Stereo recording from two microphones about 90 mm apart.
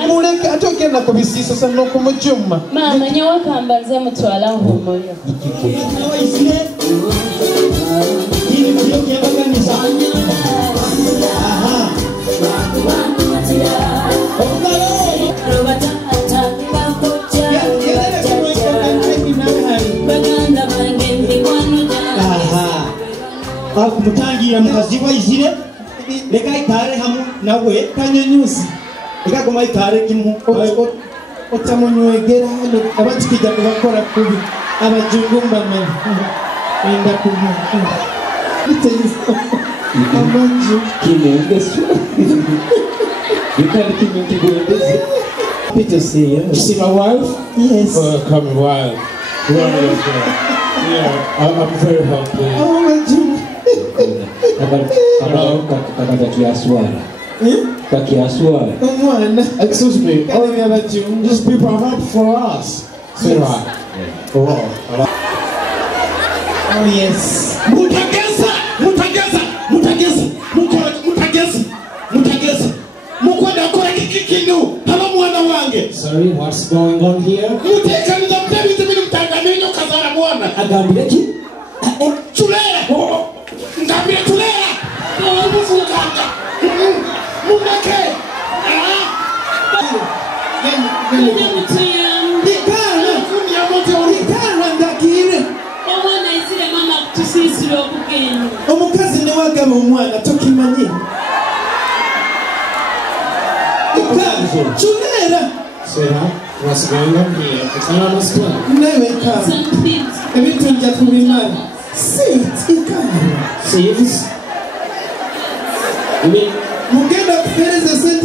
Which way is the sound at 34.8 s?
35° right (ahead or behind).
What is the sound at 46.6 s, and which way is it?
Speech, 35° right (ahead or behind).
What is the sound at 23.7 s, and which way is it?
Speech, 35° right (ahead or behind).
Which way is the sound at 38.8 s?
35° right (ahead or behind).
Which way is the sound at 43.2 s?
25° right (ahead or behind).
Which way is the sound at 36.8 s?
35° right (ahead or behind).